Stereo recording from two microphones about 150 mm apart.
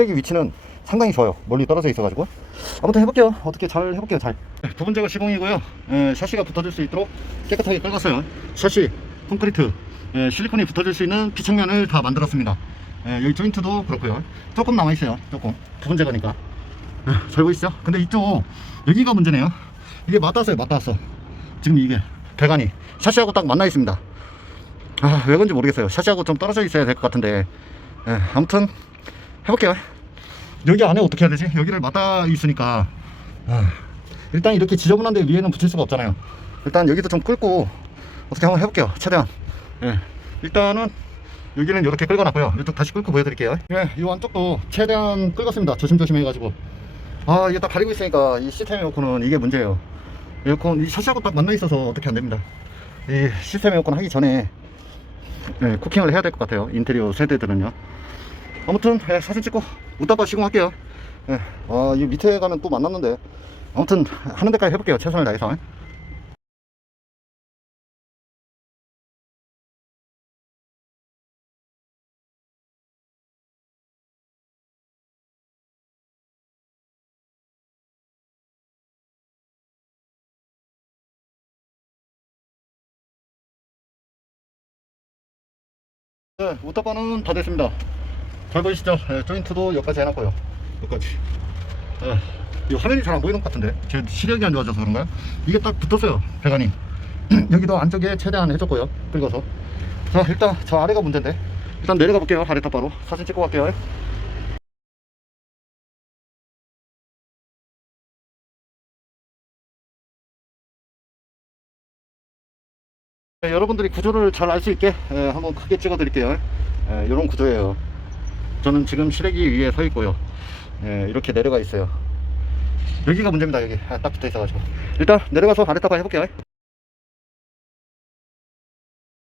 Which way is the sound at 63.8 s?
25° right (ahead or behind).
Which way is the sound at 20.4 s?
70° left (ahead or behind).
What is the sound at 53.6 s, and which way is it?
Speech, 15° right (ahead or behind).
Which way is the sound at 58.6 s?
15° right (ahead or behind).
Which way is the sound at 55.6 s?
10° right (ahead or behind).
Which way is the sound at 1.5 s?
80° right.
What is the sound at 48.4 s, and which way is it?
Speech, 25° right (ahead or behind).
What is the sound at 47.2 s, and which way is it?
Speech, centre (ahead or behind).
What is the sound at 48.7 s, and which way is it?
Speech, 10° right (ahead or behind).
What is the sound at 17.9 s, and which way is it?
A man's voice, 30° left (ahead or behind).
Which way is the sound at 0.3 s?
50° right (ahead or behind).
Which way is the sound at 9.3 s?
15° right (ahead or behind).